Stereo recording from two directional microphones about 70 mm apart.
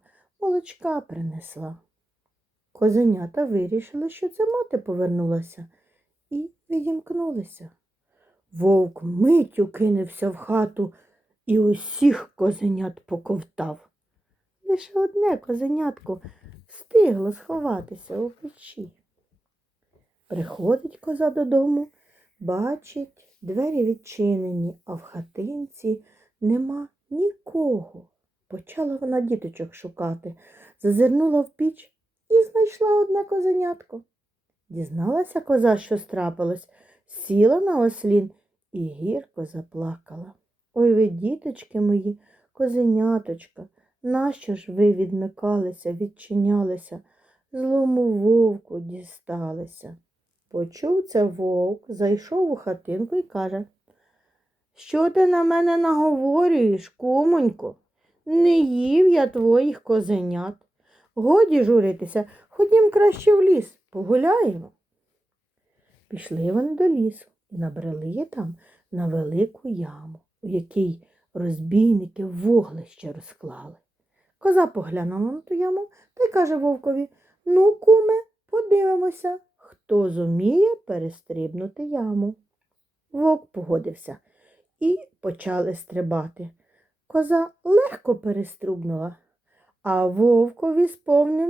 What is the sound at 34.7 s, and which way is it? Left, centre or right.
Speech, right.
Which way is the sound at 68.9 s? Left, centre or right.
Centre.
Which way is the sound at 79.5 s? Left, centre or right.
Centre.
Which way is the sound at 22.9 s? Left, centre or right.
Right.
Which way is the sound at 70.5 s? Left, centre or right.
Centre.